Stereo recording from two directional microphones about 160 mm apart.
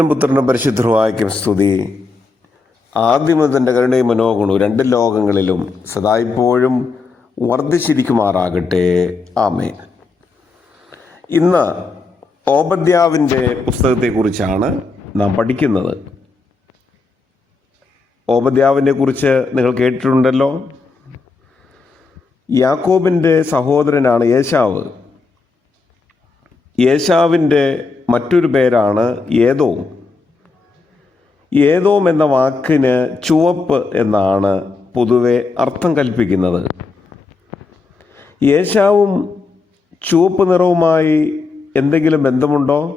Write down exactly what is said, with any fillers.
പുത്രനും പരിശുദ്ധരുമായിരിക്കും സ്തുതി. ആദ്യം തൻ്റെ കരുണയും മനോഗുണവും രണ്ട് ലോകങ്ങളിലും സദായിപ്പോഴും വർദ്ധിച്ചിരിക്കുമാറാകട്ടെ. ആമേൻ. ഇന്ന് ഓബദ്യാവിൻ്റെ പുസ്തകത്തെക്കുറിച്ചാണ് നാം പഠിക്കുന്നത്. ഓബദ്യാവിനെ കുറിച്ച് നിങ്ങൾ കേട്ടിട്ടുണ്ടല്ലോ. യാക്കോബിൻ്റെ സഹോദരനാണ് ഏശാവ്. ഏശാവിൻ്റെ മറ്റൊരു പേരാണ് ഏദോം. ഏദോം എന്ന വാക്കിന് ചുവപ്പ് എന്നാണ് പൊതുവെ അർത്ഥം കൽപ്പിക്കുന്നത്. ഏശാവും ചുവപ്പ് നിറവുമായി എന്തെങ്കിലും ബന്ധമുണ്ടോ?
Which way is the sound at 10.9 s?
15° left (ahead or behind).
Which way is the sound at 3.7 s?
5° left (ahead or behind).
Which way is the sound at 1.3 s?
10° left (ahead or behind).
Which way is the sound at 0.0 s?
10° right (ahead or behind).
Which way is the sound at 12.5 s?
10° left (ahead or behind).